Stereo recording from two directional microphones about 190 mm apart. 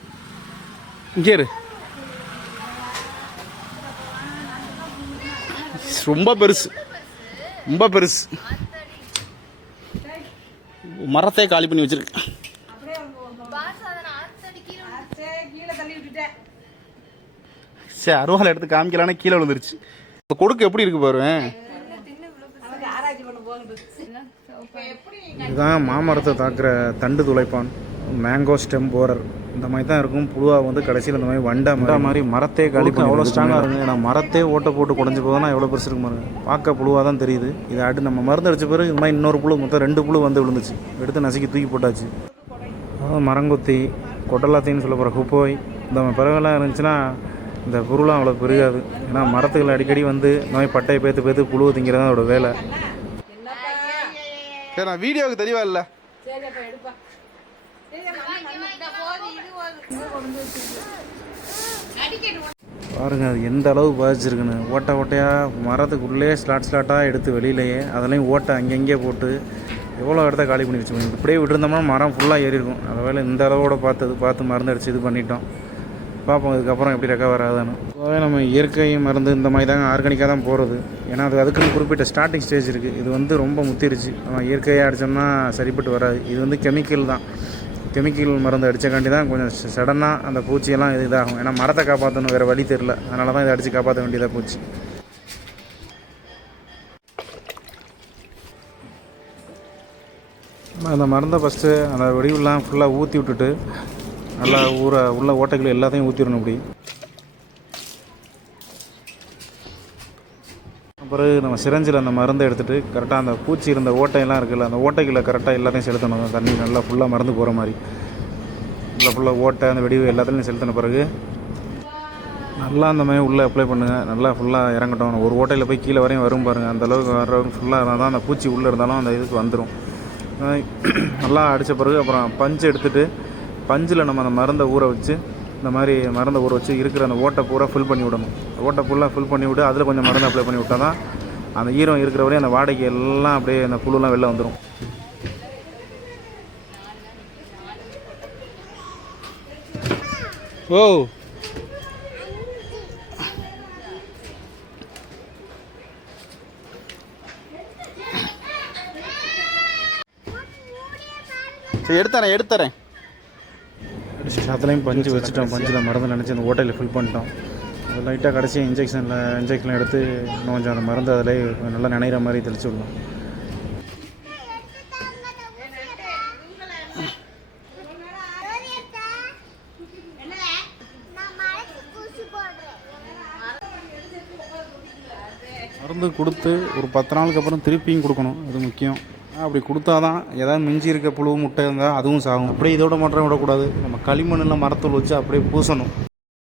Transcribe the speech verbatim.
இங்கே ரொம்ப பெருசு, ரொம்ப பெருசு. மரத்தை காலி பண்ணி வச்சிருக்கு. சரி, அருவாலை எடுத்து காமிக்கலான்னு கீழே விழுந்துருச்சு. இப்போ கொடுக்கு எப்படி இருக்கு பாரு. இதுதான் மாமரத்தை தாக்குற தண்டு துளைப்பான், மேங்கோ ஸ்டெம் போரர். இந்த மாதிரி தான் இருக்கும். புழுவாக வந்து கடைசியில் இந்த மாதிரி வண்டா மாதிரி மரத்தே காலிக்கு அவ்வளோ ஸ்ட்ராங்காக இருக்கும். ஏன்னா மரத்தே ஓட்டை போட்டு குடஞ்சி போதுன்னா எவ்வளோ பெருசு இருக்கு பாருங்க. பார்க்க புழுவாக தான் தெரியுது. இதை அடுத்து நம்ம மருந்து அடித்த பிறகு இது மாதிரி இன்னொரு புழு, மொத்தம் ரெண்டு புழு வந்து விழுந்துச்சு. எடுத்து நசுக்கி தூக்கி போட்டாச்சு. அதாவது மரங்கொத்தி, கொட்டலாத்தின்னு சொல்ல போகிற குப்போய், இந்த பிறகுலாம் இருந்துச்சுன்னா இந்த பொருளாக அவ்வளோ பெருகாது. ஏன்னா மரத்துக்களை அடிக்கடி வந்து இந்த மாதிரி பட்டையை பேத்து பேத்து புழுவை திங்கிறது அதோட வேலை. சரி, நான் வீடியோவுக்கு தெளிவா இல்லை. பாருங்க அது எந்த அளவு பாதிச்சிருக்குன்னு. ஓட்டை ஓட்டையாக மரத்துக்குள்ளே ஸ்லாட் ஸ்லாட்டாக எடுத்து வெளியிலேயே அதெல்லாம் ஓட்டை அங்கங்கே போட்டு எவ்வளோ இடத்த காலி பண்ணி வச்சுக்கோங்க. இப்படியே விட்டுருந்தோம்னா மரம் ஃபுல்லாக ஏறி இருக்கும். அதை வேலை இந்த அளவோட பார்த்தது பார்த்து மருந்து அடித்து இது பண்ணிட்டோம். பார்ப்போம் இதுக்கப்புறம் எப்படி ரெக்கவர் ஆகுதுன்னு. அதுவே நம்ம இயற்கை மருந்து இந்த மாதிரி தாங்க ஆர்கானிக்காக தான் போகிறது. ஏன்னா அது அதுக்குன்னு குறிப்பிட்ட ஸ்டார்டிங் ஸ்டேஜ் இருக்குது. இது வந்து ரொம்ப முத்திருச்சு. நம்ம இயற்கையாக அடித்தோம்னா சரிப்பட்டு வராது. இது வந்து கெமிக்கல் தான். கெமிக்கல் மருந்து அடித்தக்காண்டி தான் கொஞ்சம் சடனாக அந்த பூச்சியெல்லாம் இது இதாகும். ஏன்னா மரத்தை காப்பாற்றணும், வேறு வழி தெரில. அதனால தான் இதை அடித்து காப்பாற்ற வேண்டியதாக போச்சு. அந்த மருந்தை ஃபஸ்ட்டு அந்த வடிவெல்லாம் ஃபுல்லாக ஊற்றி விட்டுட்டு நல்லா ஊற உள்ள ஓட்டைகள் எல்லாத்தையும் ஊற்றிடணும். இப்படி பிறகு நம்ம சிரஞ்சில் அந்த மருந்தை எடுத்துகிட்டு கரெக்டாக அந்த பூச்சி இருந்த ஓட்டையெல்லாம் இருக்குல்ல, அந்த ஓட்டைகளை கரெக்டாக எல்லாத்தையும் செலுத்தணும். தண்ணி நல்லா ஃபுல்லாக மருந்து போகிற மாதிரி நல்லா ஃபுல்லாக ஓட்டை அந்த வெடிவு எல்லாத்துலையும் செலுத்தின பிறகு நல்லா அந்த மாதிரி உள்ளே அப்ளை பண்ணுங்கள். நல்லா ஃபுல்லாக இறங்கட்டும். ஒரு ஓட்டையில் போய் கீழே வரையும் வரும் பாருங்கள். அந்தளவுக்கு வர ஃபுல்லாக இருந்தால் தான் அந்த பூச்சி உள்ளே இருந்தாலும் அந்த இதுக்கு வந்துடும். நல்லா அடித்த பிறகு அப்புறம் பஞ்சு எடுத்துகிட்டு பஞ்சில் நம்ம அந்த மருந்தை ஊற வச்சு இந்த மாதிரி மருந்தை ஊற வச்சு இருக்கிற அந்த ஓட்டை பூரா ஃபில் பண்ணி விடணும். ஓட்டை ஃபுல்லாக ஃபில் பண்ணி விட்டு அதில் கொஞ்சம் மருந்து அப்ளை பண்ணி விட்டால் தான் அந்த ஈரம் இருக்கிற வரையும் அந்த வாடகை எல்லாம் அப்படியே அந்த புழுலாம் வெளில வந்துடும். ஓ சரி, எடுத்துறேன் எடுத்துறேன் அதுலேயும் பஞ்சு வச்சுட்டோம். பஞ்சில் மருந்து நினச்சி அந்த ஓட்டையில் ஃபில் பண்ணிட்டோம். அது லைட்டாக கடைசி இன்ஜெக்ஷனில் இன்ஜெக்ஷன் எடுத்து இன்னும் கொஞ்சம் அந்த மருந்து அதிலே நல்லா நினைகிற மாதிரி தெளிச்சு விடலாம். மருந்து கொடுத்து ஒரு பத்து நாளுக்கு அப்புறம் திருப்பியும் கொடுக்கணும். அது முக்கியம். அப்படி கொடுத்தா தான் ஏதாவது மிஞ்சி இருக்க புழு முட்டை இருந்தால் அதுவும் சாகும். அப்படியே இதோட மாற்றம் விடக்கூடாது. நம்ம களிமண்ணில் மரத்தூள் வச்சு அப்படியே பூசணும்.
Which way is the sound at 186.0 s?
20° right (ahead or behind).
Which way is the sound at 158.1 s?
20° left (ahead or behind).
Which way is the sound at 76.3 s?
15° right (ahead or behind).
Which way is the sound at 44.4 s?
15° right (ahead or behind).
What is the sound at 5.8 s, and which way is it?
Speech, 20° left (ahead or behind).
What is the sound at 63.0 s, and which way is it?
Speech, 15° right (ahead or behind).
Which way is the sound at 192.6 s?
30° right (ahead or behind).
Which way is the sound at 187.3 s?
35° right (ahead or behind).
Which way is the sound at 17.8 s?
10° right (ahead or behind).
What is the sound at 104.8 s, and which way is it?
Speech, 10° right (ahead or behind).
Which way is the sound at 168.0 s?
15° right (ahead or behind).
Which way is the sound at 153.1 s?
15° left (ahead or behind).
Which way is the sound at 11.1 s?
30° left (ahead or behind).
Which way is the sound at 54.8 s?
Centre (ahead or behind).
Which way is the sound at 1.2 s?
20° left (ahead or behind).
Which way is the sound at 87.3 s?
5° right (ahead or behind).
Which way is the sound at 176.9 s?
30° left (ahead or behind).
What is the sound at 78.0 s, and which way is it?
Speech, 25° right (ahead or behind).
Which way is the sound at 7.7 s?
20° left (ahead or behind).